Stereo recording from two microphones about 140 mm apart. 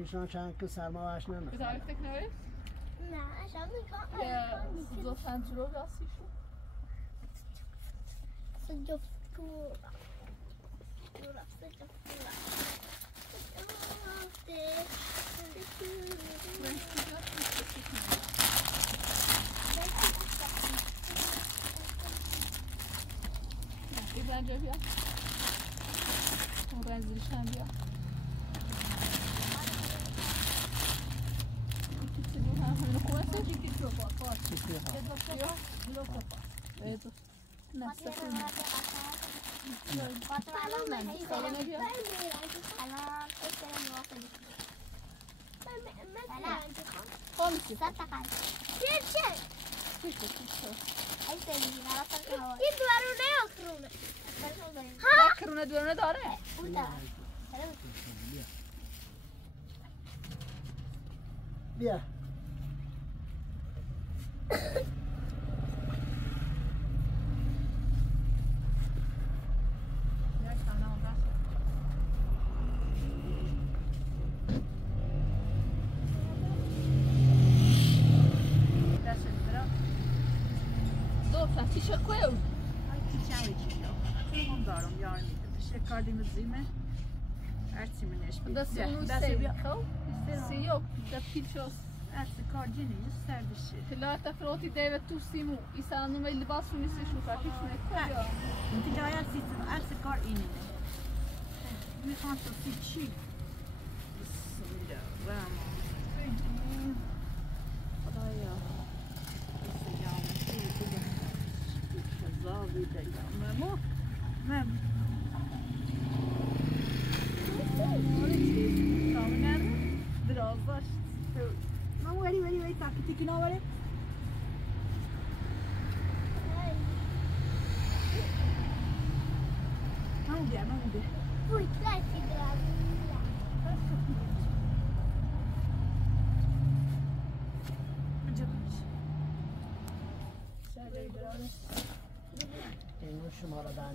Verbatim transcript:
شلون كان كل سر ما واش نمیخواد. بذارید تکنوی؟ نه، شما میخوام. سوزو پنجره راستی شو. سوزو پورا. پورا سوزو پورا. این بنجه بیا. اون بنزیرش هم بیا. Lo questo è che troppo forte. Vedo io lo troppo. Vedo. Nasta qui. Quattro alla mano. Allora, questa è la nuova di. Come si sta attaccando? Sì, c'è. Questo questo. Hai sentito la parola. Chi due ne ho crune. Ha? Crune due ne dare. Uda. Via. Da se nu sei björn. Se jag där pitchos äter kardini just där det shit. Låta förlåt det vet du Simo. I sanu med libas som ni ser så faktiskt med kvar. Inte jag jag sitter äter kardini. Vi kan så sitt shit. Så där. Varm. Och då är jag. Så jag måste det. Så vi det men må. Men ما وري وري وري تاكي تيكي ناوري ما ندي ما ندي وي تلاقي دراغ جبش سالي دراغ ايش مره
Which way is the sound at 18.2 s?
Centre (ahead or behind).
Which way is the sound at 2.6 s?
40° left (ahead or behind).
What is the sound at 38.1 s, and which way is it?
A child's voice, 15° left (ahead or behind).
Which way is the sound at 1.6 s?
70° left (ahead or behind).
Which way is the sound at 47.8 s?
Centre (ahead or behind).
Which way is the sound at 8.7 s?
25° left (ahead or behind).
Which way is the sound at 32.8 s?
25° right (ahead or behind).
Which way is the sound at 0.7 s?
10° left (ahead or behind).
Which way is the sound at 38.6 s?
15° left (ahead or behind).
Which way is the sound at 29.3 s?
Centre (ahead or behind).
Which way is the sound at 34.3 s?
20° left (ahead or behind).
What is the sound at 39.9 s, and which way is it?
Speech, 5° left (ahead or behind).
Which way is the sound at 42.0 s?
10° left (ahead or behind).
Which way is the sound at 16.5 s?
5° right (ahead or behind).